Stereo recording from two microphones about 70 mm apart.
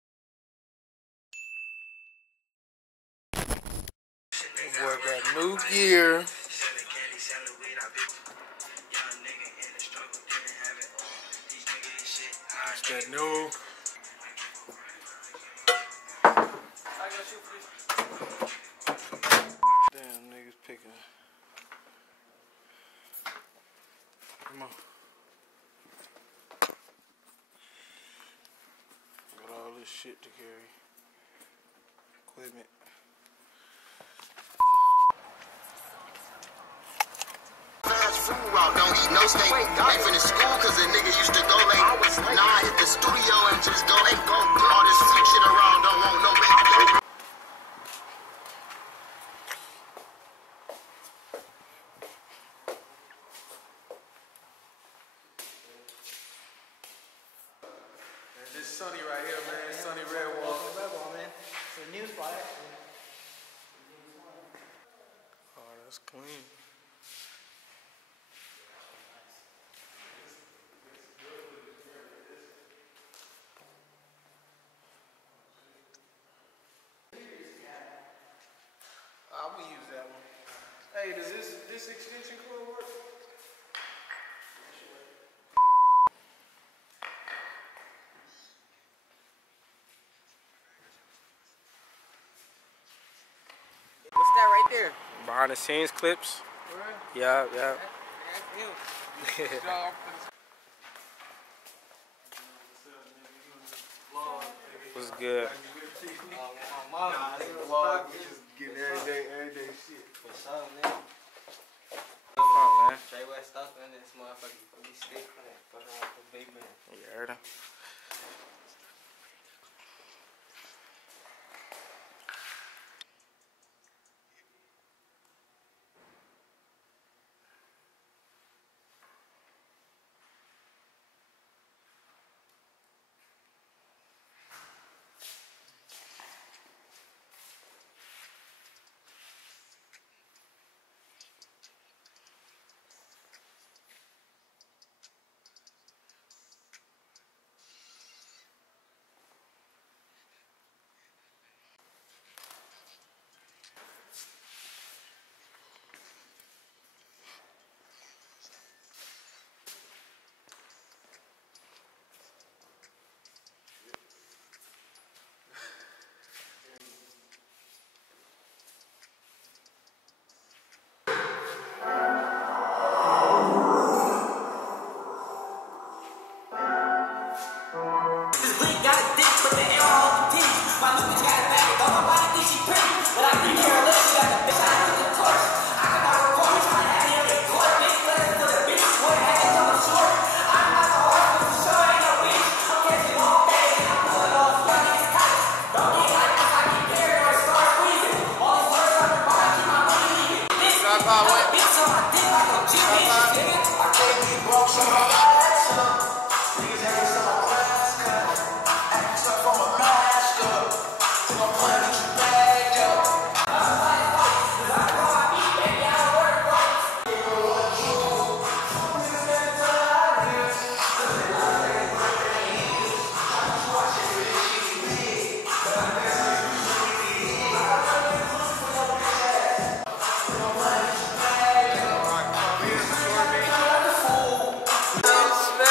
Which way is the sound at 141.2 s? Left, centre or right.
Centre.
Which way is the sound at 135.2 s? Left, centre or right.
Left.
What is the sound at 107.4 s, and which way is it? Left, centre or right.
Speech, centre.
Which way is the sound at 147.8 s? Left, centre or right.
Centre.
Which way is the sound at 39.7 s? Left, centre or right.
Right.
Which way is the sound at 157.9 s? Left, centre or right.
Centre.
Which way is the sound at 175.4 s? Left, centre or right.
Centre.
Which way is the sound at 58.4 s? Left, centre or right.
Centre.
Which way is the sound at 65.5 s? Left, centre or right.
Centre.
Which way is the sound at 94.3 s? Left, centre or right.
Right.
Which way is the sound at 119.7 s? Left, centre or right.
Centre.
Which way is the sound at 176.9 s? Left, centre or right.
Centre.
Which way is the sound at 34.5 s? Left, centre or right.
Centre.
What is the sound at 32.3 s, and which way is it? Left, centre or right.
Speech, centre.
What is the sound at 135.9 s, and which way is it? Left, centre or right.
Walk, centre.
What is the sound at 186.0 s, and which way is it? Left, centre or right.
Music, left.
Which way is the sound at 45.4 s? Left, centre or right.
Right.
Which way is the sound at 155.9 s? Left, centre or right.
Centre.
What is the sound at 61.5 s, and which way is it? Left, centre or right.
Speech, centre.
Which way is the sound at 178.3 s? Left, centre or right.
Left.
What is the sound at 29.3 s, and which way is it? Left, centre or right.
Boiling, centre.